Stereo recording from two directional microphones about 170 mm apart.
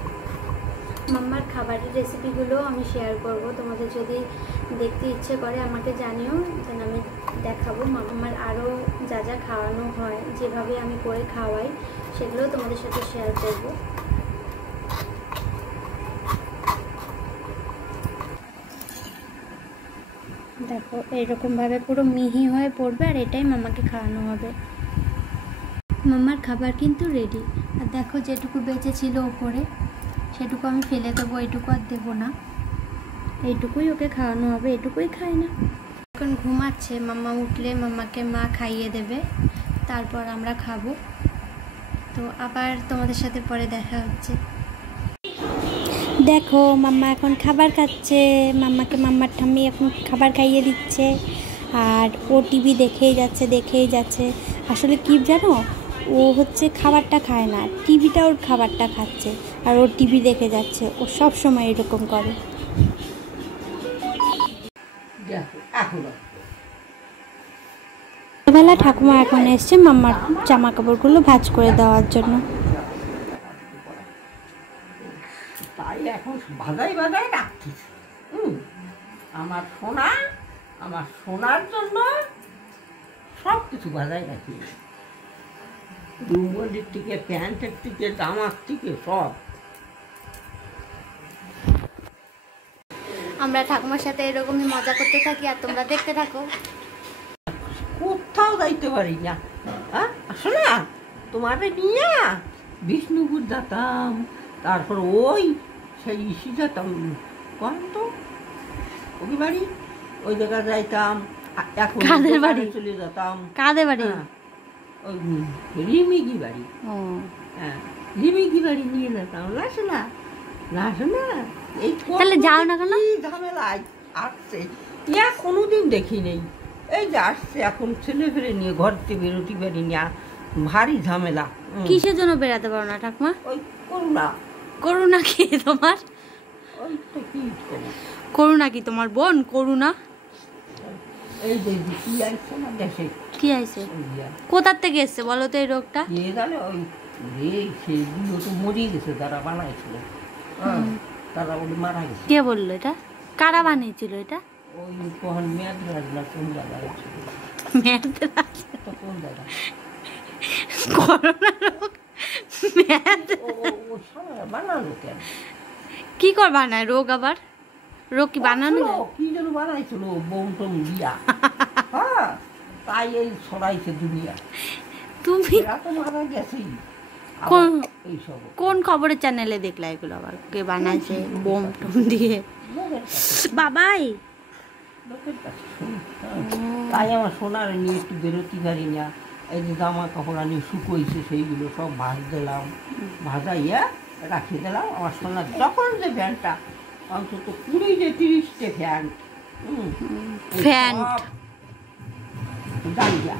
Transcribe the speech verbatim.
মাম্মার খাবারের রেসিপিগুলো আমি শেয়ার করব, তোমাদের যদি দেখতে ইচ্ছে করে আমাকে জানিও, দেন আমি দেখাবো। মাম্মার আরও যা যা খাওয়ানো হয়, যেভাবে আমি করে খাওয়াই, সেগুলো তোমাদের সাথে শেয়ার করব। দেখো এইরকমভাবে পুরো মিহি হয়ে পড়বে, আর এটাই মাম্মাকে খাওয়ানো হবে। মাম্মার খাবার কিন্তু রেডি। আর দেখো যেটুকু বেঁচে ছিল ওপরে, সেটুকু আমি ফেলে দেবো, এইটুকু আর দেবো না, এইটুকুই ওকে খাওয়ানো হবে, এইটুকুই খাই না। এখন ঘুমাচ্ছে, মাম্মা উঠলে মাম্মাকে মা খাইয়ে দেবে, তারপর আমরা খাবো। তো আবার তোমাদের সাথে পরে দেখা হচ্ছে। দেখো মাম্মা এখন খাবার খাচ্ছে, মাম্মাকে মাম্মার ঠাম্মি এখন খাবার খাইয়ে দিচ্ছে, আর ও টিভি দেখেই যাচ্ছে দেখেই যাচ্ছে। আসলে কি জানো, ও হচ্ছে খাবারটা খায় না, টিভিটা ওর খাবারটা খাচ্ছে, আর ও টিভি দেখে যাচ্ছে। ও সব সময় এরকম করে। বেলা ঠাকুমা এখন এসছে মাম্মার জামা কাপড়গুলো ভাঁজ করে দেওয়ার জন্য। এখন বাজাই বাজাই রাখছিস আমার সোনা, আমার সোনার জন্য সব কিছু বাজাই রাখি, রুমালের থেকে প্যান্টের থেকে জামার থেকে সব। আমরা ঠাকুমার সাথে এরকমই মজা করতে থাকি, আর তোমরা দেখতে থাকো। কোথাও যাইতে পারি না, আসলে তোমারে নিয়ে বিষ্ণুপুর যেতাম, তারপর ওই সেই ইসি যেতাম, কম তো ওই বাড়ি, ওই জায়গায় যাইতাম, এখন বাড়ি চলে যেতাম। কাদের বাড়ি? ওই রিমিকি বাড়ি। হ্যাঁ রিমিকি বাড়ি নিয়ে যেতাম। না শোনা না শোনা এই তাহলে যাও না কেন? ঝামেলায় আসছে, ইয়া কোনোদিন দেখি নেই, এই যে আসছে এখন ছেলে ফেলে নিয়ে ঘর থেকে বেরোতে পারি না, ভারী ঝামেলা। কিসের জন্য বেড়াতে পারো না ঠাকুমা? ওই করুণা। করুণা কি তোমার? করুণা কি তোমার বোন? করুণা এই যে কি আইছে না দেশে? কি আইছে? কোথা থেকে এসছে বলো তো এই রোগটা? কে জানে, ওই রে সেগুলো তো মরে গেছে, তারা বানাইছিল, তারা ওই মারা গেছে। কে বললো এটা? কারা বানিয়েছিল এটা? ওই কোন মেয়াদরাজ না কোন জায়গায় ছিল? মেয়াদরাজ তো কোন জায়গা? করোনা রোগ মেয়াদ ও সারা বানালো কেন? কি কর বানায় রোগ? আবার রোগ কি বানানো যায়? কি যেন বানাইছিল বোম টোম দিয়া, হ্যাঁ তাই এই ছড়াইছে দুনিয়া। তুমি এত মারা গেছি কোন এইসব কোন খবরের চ্যানেলে দেখলা এগুলো? আবার কে বানাইছে বোম টোম দিয়ে? বাবাই লোকের কাছে তাই আমার সোনার নিয়ে একটু বেরোতে পারি না। এই যে জামা কাপড় আনি শুকোইছে, সেইগুলো সব ভাজ দিলাম, ভাজাইয়া রাখি দিলাম। আমার সোনার যখন যে ফ্যানটা অন্তত কুড়ি যে তিরিশটে ফ্যান ফ্যান জানিয়া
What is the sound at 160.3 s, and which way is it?
Laughter, centre (ahead or behind).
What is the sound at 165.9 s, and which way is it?
A woman's voice, 5° left (ahead or behind).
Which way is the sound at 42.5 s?
Centre (ahead or behind).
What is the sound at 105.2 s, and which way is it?
A woman's voice, 10° left (ahead or behind).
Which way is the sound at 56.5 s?
45° right (ahead or behind).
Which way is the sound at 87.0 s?
10° left (ahead or behind).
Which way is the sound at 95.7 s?
10° right (ahead or behind).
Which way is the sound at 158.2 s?
10° left (ahead or behind).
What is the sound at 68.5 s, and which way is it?
A woman's voice, 45° right (ahead or behind).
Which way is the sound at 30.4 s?
Centre (ahead or behind).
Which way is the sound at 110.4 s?
10° left (ahead or behind).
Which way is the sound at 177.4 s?
Centre (ahead or behind).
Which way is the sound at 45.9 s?
50° right (ahead or behind).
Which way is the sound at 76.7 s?
10° left (ahead or behind).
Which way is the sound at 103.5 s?
10° left (ahead or behind).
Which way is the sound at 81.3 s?
10° left (ahead or behind).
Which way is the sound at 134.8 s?
Centre (ahead or behind).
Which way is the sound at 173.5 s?
5° left (ahead or behind).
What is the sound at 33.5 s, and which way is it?
Speech, 5° right (ahead or behind).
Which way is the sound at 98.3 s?
10° left (ahead or behind).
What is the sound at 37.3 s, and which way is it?
A woman's voice, centre (ahead or behind).